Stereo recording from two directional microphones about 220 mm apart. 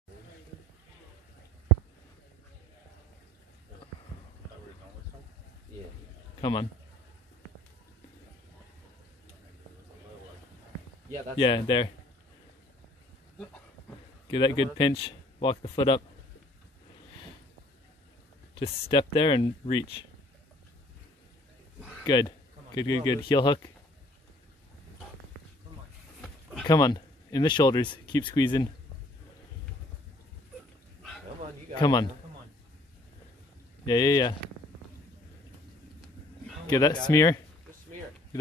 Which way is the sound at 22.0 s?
20° left (ahead or behind).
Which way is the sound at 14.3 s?
20° left (ahead or behind).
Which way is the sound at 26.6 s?
20° left (ahead or behind).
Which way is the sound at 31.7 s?
20° left (ahead or behind).